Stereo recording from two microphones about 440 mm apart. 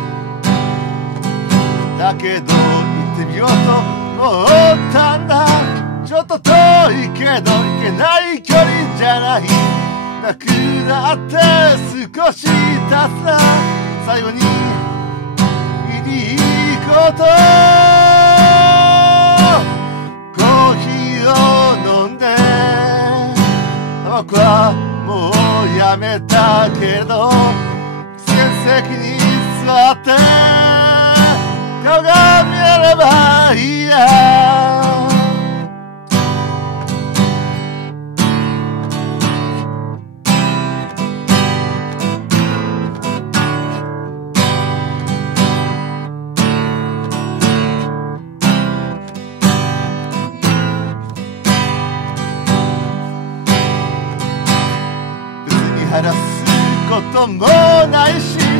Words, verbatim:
だけど行ってみようと思ったんだ。ちょっと遠いけど行けない距離じゃない。なくなって少し経つな。最後に言いに行こうと。コーヒーを飲んでタバコはもうやめたけど季節席に座って顔が見えればいいや。別に話すこともないし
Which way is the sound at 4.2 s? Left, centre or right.
Left.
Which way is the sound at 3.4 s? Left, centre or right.
Left.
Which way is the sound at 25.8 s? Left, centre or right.
Left.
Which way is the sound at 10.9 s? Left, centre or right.
Left.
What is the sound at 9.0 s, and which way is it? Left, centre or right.
Music, left.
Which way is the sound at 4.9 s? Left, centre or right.
Left.